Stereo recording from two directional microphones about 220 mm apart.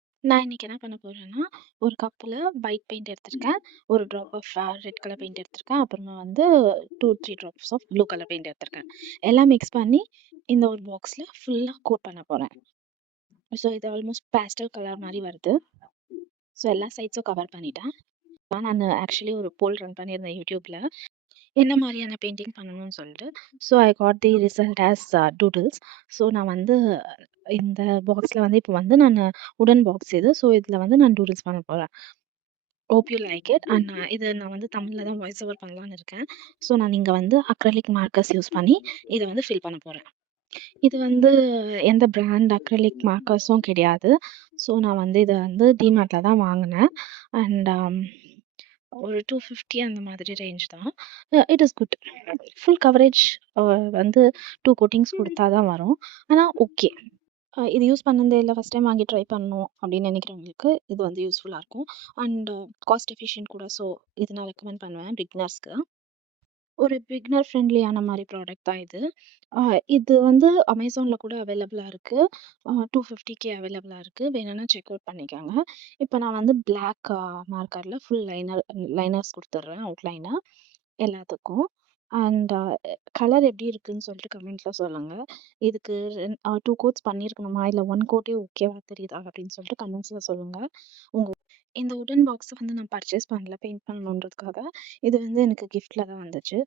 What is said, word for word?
நான் இன்னைக்கு என்ன பண்ண போறேன்னா, ஒரு கப்ல ஒயிட் பெயிண்ட் எடுத்திருக்கேன். ஒரு drop of a red colour paint எடுத்திருக்கேன். அப்புறமா வந்து ரெண்டு, மூணு drops of blue colour paint எடுத்திருக்கேன். எல்லாம் மிக்ஸ் பண்ணி இந்த ஒரு பாக்ஸ்ல ஃபுல்லா கோட் பண்ண போறேன். ஸோ இது ஆல்மோஸ்ட் பேஸ்டல் கலர் மாதிரி வருது. ஸோ எல்லா சைட்ஸும் கவர் பண்ணிட்டேன். நான் ஆக்சுவலி ஒரு போல் ரன் பண்ணியிருந்தேன் யூடியூப்ல. என்ன மாதிரியான பெயிண்டிங் பண்ணணும்னு சொல்லிட்டு. So I got the result as doodles. So நான் வந்து இந்த பாக்ஸில் வந்து இப்போ வந்து நான் உடன் பாக்ஸ் இது. ஸோ இதில் வந்து நான் டூடில்ஸ் பண்ண போகிறேன். Hope you like it. And இது நான் வந்து தமிழில் தான் வாய்ஸ் ஓவர் பண்ணலான்னு இருக்கேன். ஸோ நான் இங்கே வந்து அக்ரலிக் மார்க்கர்ஸ் யூஸ் பண்ணி இதை வந்து ஃபில் பண்ண போகிறேன். இது வந்து எந்த பிராண்ட் அக்ரலிக் மார்க்கர்ஸும் கிடையாது. ஸோ நான் வந்து இதை வந்து டிமார்ட்டில் தான் வாங்கினேன். அண்ட் ஒரு டூ ஃபிஃப்டி அந்த மாதிரி ரேஞ்ச் தான். It is good. Full coverage வந்து டூ கோட்டிங்ஸ் கொடுத்தா தான் வரும். ஆனால் ஓகே, இது யூஸ் பண்ணதே இல்லை, ஃபஸ்ட் டைம் வாங்கி ட்ரை பண்ணணும் அப்படின்னு நினைக்கிறவங்களுக்கு இது வந்து யூஸ்ஃபுல்லாக இருக்கும். அண்ட் காஸ்ட் எஃபிஷியன்ட் கூட. ஸோ இது நான் ரெக்கமெண்ட் பண்ணுவேன் பிகினர்ஸ்க்கு. ஒரு பிகினர் ஃப்ரெண்ட்லியான மாதிரி ப்ராடக்ட் தான் இது. இது வந்து அமேசானில் கூட அவைலபிளாக இருக்குது. டூ ஃபிஃப்டிக்கு அவைலபிளாக இருக்குது. வேணும்னா செக் அவுட் பண்ணிக்கோங்க. இப்போ நான் வந்து பிளாக் மார்க்கரில் ஃபுல் லைனர் லைனர்ஸ் கொடுத்துட்றேன், அவுட்லைனாக எல்லாத்துக்கும். அண்ட் கலர் எப்படி இருக்குன்னு சொல்லிட்டு கமெண்ட்டில் சொல்லுங்கள். இதுக்கு டூ கோட்ஸ் பண்ணியிருக்கணுமா இல்லை ஒன் கோட்டே ஓகேவா தெரியுதா அப்படின்னு சொல்லிட்டு கமெண்ட்ஸில் சொல்லுங்கள். உங்கள் இந்த உடன் பாக்ஸை வந்து நான் பர்ச்சேஸ் பண்ணல பெயிண்ட் பண்ணணுன்றதுக்காக. இது வந்து எனக்கு கிஃப்டில் தான் வந்துச்சு.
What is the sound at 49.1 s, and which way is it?
A woman's voice, 40° right (ahead or behind).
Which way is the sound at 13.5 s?
30° right (ahead or behind).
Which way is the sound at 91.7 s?
45° right (ahead or behind).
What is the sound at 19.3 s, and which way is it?
Speech, 35° right (ahead or behind).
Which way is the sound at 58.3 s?
35° right (ahead or behind).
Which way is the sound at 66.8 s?
40° right (ahead or behind).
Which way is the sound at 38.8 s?
45° right (ahead or behind).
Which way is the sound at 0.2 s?
45° right (ahead or behind).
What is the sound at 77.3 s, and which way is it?
A woman's voice, 30° right (ahead or behind).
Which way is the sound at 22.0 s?
50° right (ahead or behind).